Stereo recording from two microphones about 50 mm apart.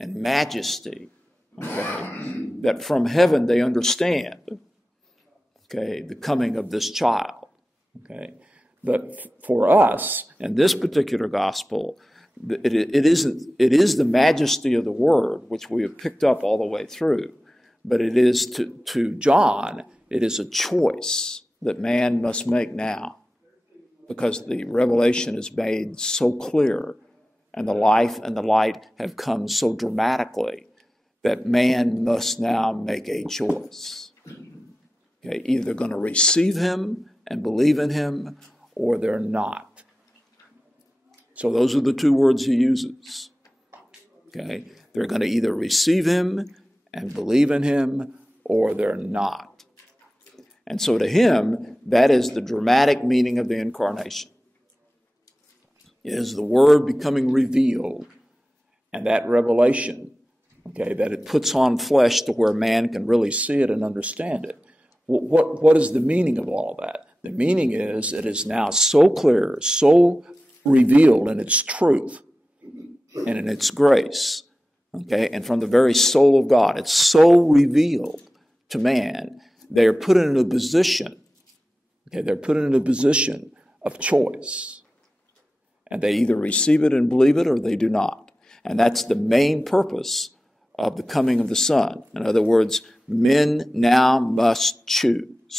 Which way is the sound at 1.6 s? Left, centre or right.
Left.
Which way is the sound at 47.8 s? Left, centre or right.
Centre.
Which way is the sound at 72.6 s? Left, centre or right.
Right.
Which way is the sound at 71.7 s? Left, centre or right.
Right.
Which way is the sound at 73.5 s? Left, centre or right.
Centre.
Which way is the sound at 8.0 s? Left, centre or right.
Right.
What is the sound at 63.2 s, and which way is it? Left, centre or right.
Speech, right.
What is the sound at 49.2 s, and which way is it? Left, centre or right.
Speech, centre.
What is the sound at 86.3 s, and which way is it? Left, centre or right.
Speech, left.